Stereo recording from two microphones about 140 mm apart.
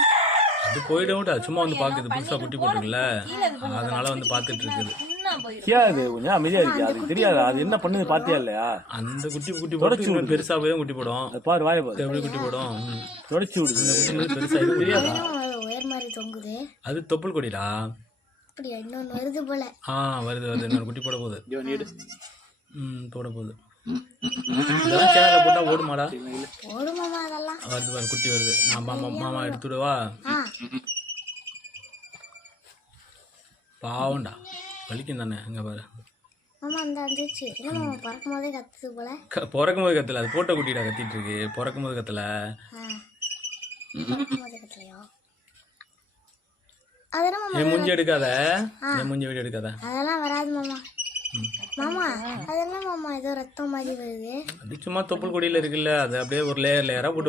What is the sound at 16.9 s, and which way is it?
A man's voice, 10° right (ahead or behind).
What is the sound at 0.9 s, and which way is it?
A man's voice, 5° right (ahead or behind).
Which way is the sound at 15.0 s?
20° left (ahead or behind).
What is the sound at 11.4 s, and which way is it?
A man's voice, 20° right (ahead or behind).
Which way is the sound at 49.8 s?
20° left (ahead or behind).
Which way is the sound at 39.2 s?
10° right (ahead or behind).